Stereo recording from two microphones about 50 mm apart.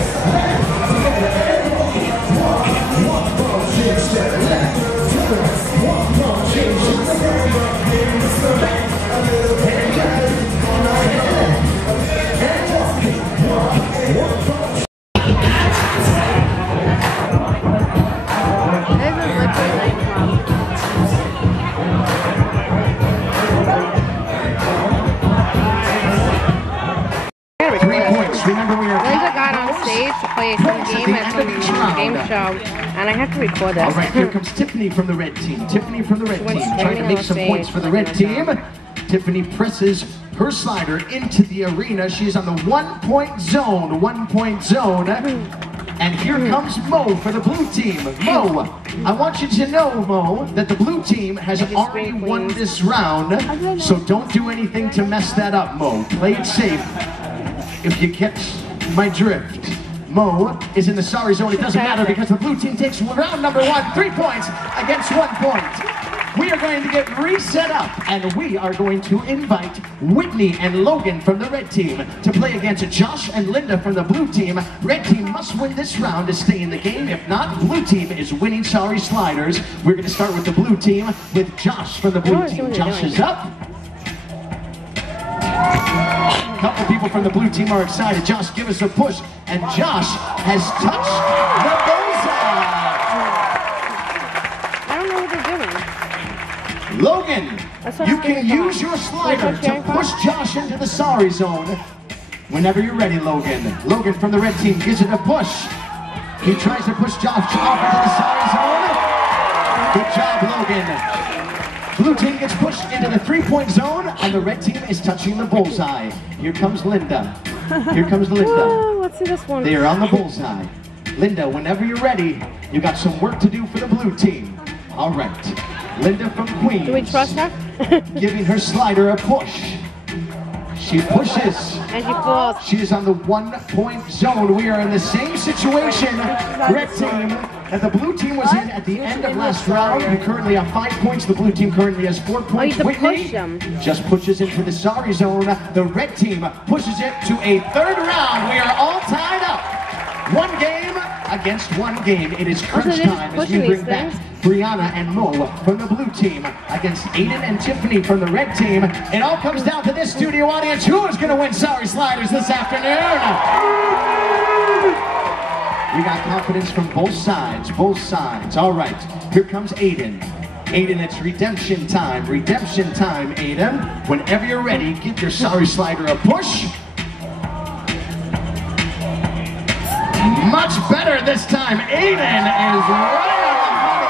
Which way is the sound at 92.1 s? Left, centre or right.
Centre.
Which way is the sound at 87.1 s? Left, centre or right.
Centre.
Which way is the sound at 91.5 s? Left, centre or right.
Centre.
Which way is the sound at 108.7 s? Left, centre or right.
Centre.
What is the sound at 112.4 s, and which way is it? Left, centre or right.
Speech, centre.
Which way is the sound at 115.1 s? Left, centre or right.
Centre.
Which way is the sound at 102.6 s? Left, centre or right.
Centre.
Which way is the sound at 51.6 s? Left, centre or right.
Centre.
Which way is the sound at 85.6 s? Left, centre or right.
Centre.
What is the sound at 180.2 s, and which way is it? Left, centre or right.
Speech, centre.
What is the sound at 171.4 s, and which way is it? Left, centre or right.
Speech, centre.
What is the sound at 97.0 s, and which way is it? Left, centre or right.
Speech, centre.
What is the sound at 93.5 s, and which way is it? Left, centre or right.
Applause, centre.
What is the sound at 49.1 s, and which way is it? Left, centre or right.
Speech, centre.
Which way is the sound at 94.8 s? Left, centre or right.
Centre.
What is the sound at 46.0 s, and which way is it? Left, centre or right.
Speech, centre.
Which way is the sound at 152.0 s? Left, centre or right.
Centre.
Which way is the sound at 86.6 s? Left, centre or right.
Centre.